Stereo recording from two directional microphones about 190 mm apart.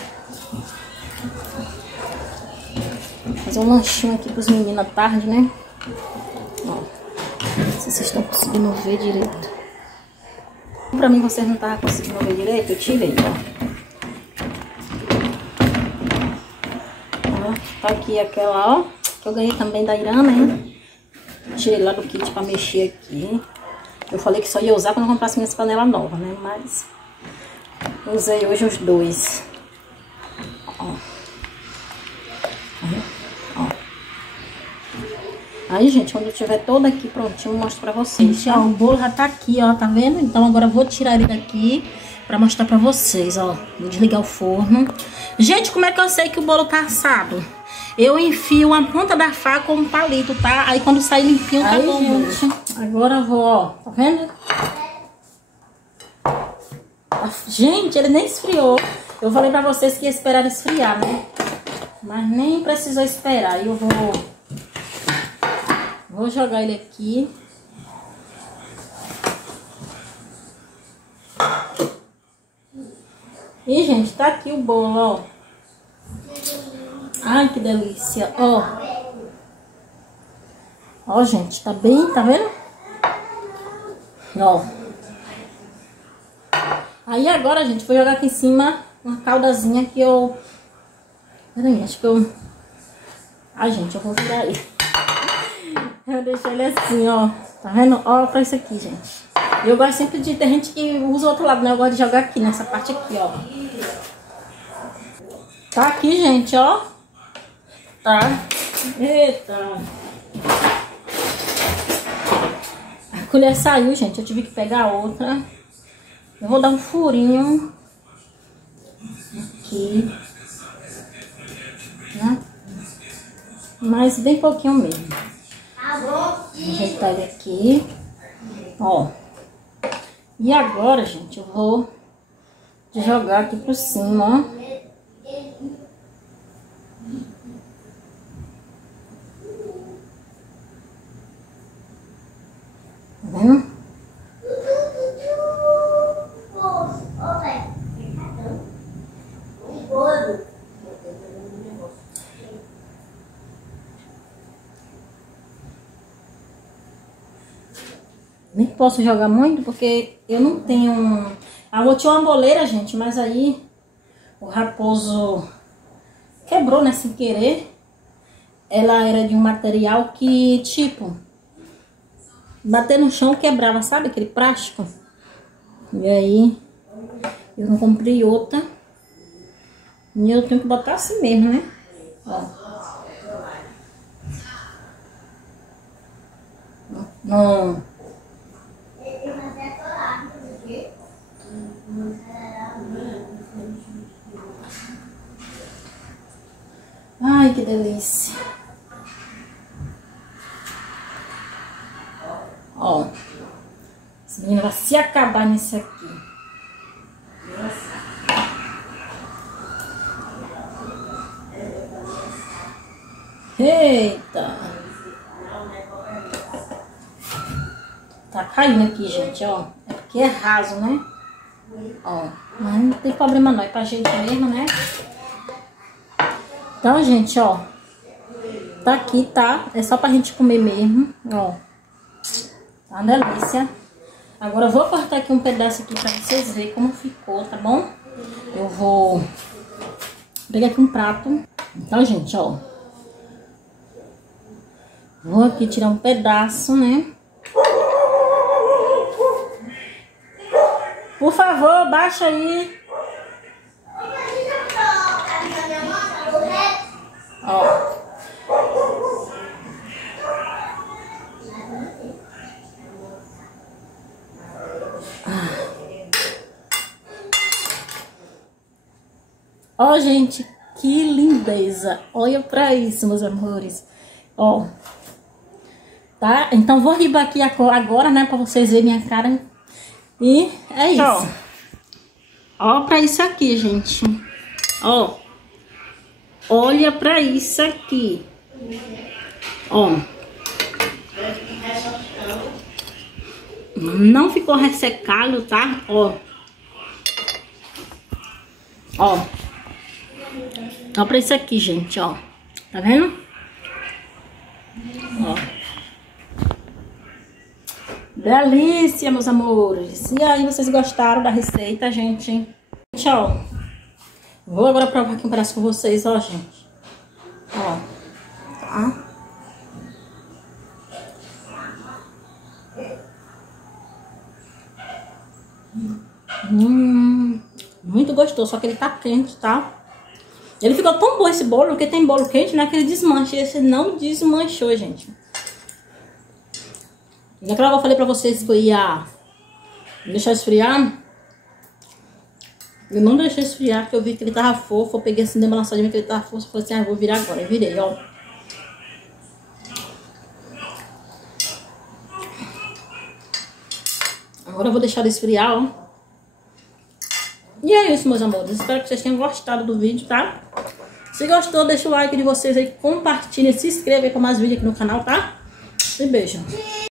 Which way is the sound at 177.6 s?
35° right (ahead or behind).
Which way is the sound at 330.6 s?
Centre (ahead or behind).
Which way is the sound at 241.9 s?
25° right (ahead or behind).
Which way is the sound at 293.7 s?
10° left (ahead or behind).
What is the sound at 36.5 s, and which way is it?
A woman's voice, 15° left (ahead or behind).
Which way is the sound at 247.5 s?
Centre (ahead or behind).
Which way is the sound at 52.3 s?
15° right (ahead or behind).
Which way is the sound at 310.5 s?
15° left (ahead or behind).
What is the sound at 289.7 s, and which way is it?
Speech, 15° left (ahead or behind).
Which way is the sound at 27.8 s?
10° left (ahead or behind).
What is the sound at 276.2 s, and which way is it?
A woman's voice, 20° right (ahead or behind).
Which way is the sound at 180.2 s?
35° right (ahead or behind).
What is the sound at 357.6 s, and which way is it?
A woman's voice, 5° left (ahead or behind).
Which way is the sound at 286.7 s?
10° left (ahead or behind).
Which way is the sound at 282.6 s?
10° left (ahead or behind).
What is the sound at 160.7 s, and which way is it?
Speech, 35° right (ahead or behind).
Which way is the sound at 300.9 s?
15° left (ahead or behind).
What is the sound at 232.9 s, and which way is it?
A woman's voice, 10° right (ahead or behind).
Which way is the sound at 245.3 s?
20° right (ahead or behind).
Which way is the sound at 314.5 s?
Centre (ahead or behind).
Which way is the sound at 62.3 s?
15° right (ahead or behind).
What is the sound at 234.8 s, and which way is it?
Speech, 30° right (ahead or behind).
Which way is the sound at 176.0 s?
30° right (ahead or behind).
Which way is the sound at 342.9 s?
Centre (ahead or behind).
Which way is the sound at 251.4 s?
15° right (ahead or behind).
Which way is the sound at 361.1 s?
15° left (ahead or behind).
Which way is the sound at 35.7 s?
5° left (ahead or behind).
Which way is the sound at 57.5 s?
20° right (ahead or behind).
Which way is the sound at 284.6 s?
15° left (ahead or behind).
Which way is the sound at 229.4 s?
15° right (ahead or behind).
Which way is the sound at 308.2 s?
15° left (ahead or behind).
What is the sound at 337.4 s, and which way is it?
Speech, centre (ahead or behind).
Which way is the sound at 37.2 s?
Centre (ahead or behind).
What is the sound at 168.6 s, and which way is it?
Speech, 30° right (ahead or behind).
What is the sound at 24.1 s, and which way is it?
Speech, centre (ahead or behind).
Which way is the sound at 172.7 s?
35° right (ahead or behind).